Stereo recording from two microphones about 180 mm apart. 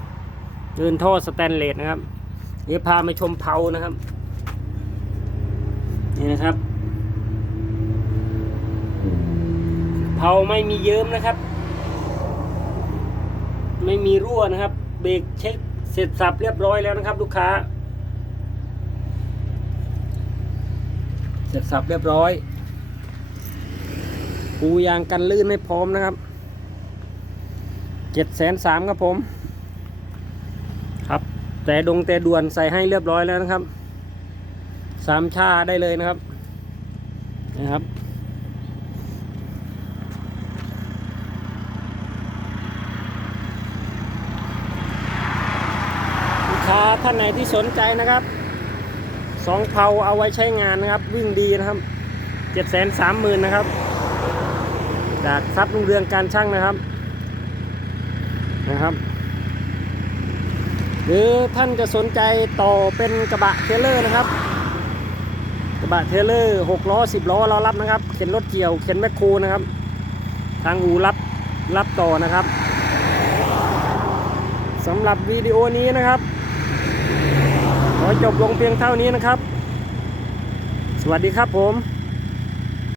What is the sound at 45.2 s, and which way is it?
Vehicle, centre (ahead or behind).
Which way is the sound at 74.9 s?
20° right (ahead or behind).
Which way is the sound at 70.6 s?
10° right (ahead or behind).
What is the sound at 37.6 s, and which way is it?
Speech, 25° right (ahead or behind).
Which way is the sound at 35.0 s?
25° right (ahead or behind).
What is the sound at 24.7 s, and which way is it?
Speech, 30° right (ahead or behind).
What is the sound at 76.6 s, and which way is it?
Vehicle, 65° left (ahead or behind).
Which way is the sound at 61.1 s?
25° right (ahead or behind).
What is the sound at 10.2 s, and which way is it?
Speech, 5° right (ahead or behind).